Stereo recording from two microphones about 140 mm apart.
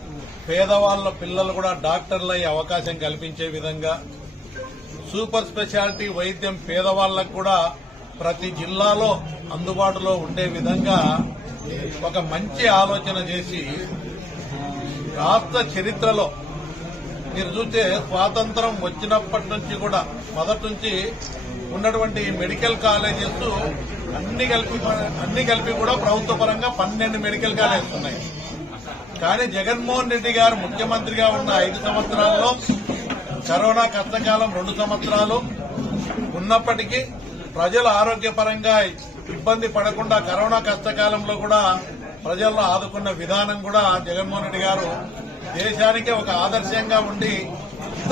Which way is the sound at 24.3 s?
5° right (ahead or behind).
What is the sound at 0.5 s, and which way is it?
A man's voice, centre (ahead or behind).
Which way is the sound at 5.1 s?
Centre (ahead or behind).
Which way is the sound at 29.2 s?
Centre (ahead or behind).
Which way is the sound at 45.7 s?
Centre (ahead or behind).